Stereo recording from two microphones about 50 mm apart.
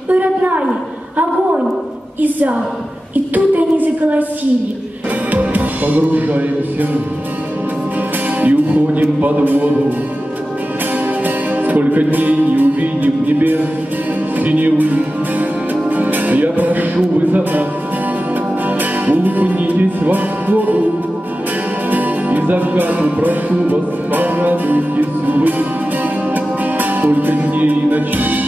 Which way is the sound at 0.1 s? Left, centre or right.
Right.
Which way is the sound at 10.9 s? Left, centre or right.
Right.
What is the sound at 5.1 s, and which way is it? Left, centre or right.
Speech, right.